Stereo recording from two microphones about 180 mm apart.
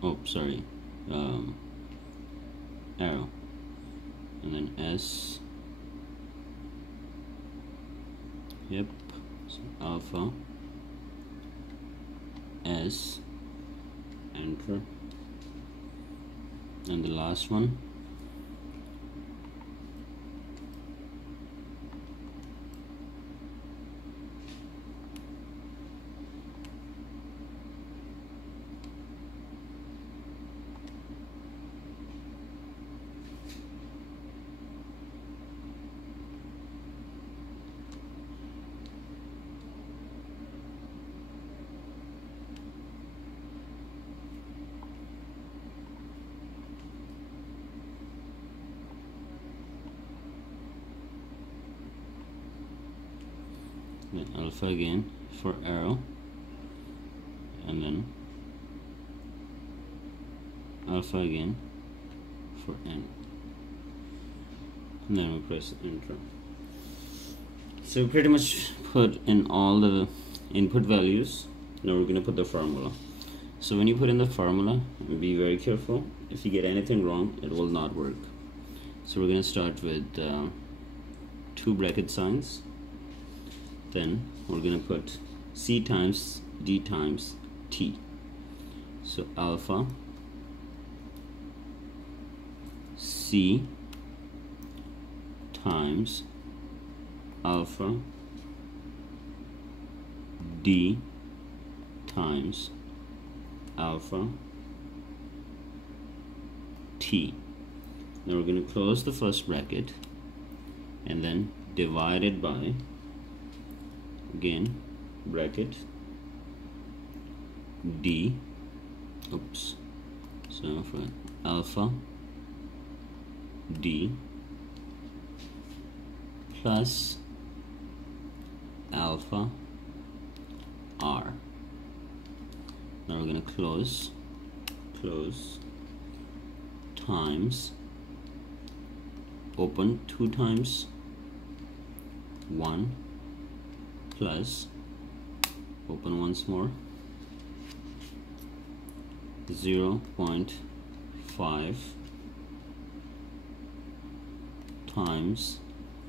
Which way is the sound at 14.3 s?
35° right (ahead or behind).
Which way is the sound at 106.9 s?
40° right (ahead or behind).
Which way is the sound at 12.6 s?
30° right (ahead or behind).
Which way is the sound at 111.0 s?
40° right (ahead or behind).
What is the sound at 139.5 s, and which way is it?
Speech, 35° right (ahead or behind).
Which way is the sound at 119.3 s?
40° right (ahead or behind).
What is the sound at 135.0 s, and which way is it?
Speech, 35° right (ahead or behind).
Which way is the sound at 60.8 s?
35° right (ahead or behind).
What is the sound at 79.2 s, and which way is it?
Speech, 35° right (ahead or behind).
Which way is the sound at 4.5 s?
35° right (ahead or behind).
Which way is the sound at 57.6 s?
35° right (ahead or behind).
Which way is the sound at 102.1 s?
40° right (ahead or behind).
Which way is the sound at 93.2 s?
35° right (ahead or behind).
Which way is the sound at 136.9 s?
40° right (ahead or behind).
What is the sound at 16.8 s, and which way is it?
Speech, 35° right (ahead or behind).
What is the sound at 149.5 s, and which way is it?
Speech, 35° right (ahead or behind).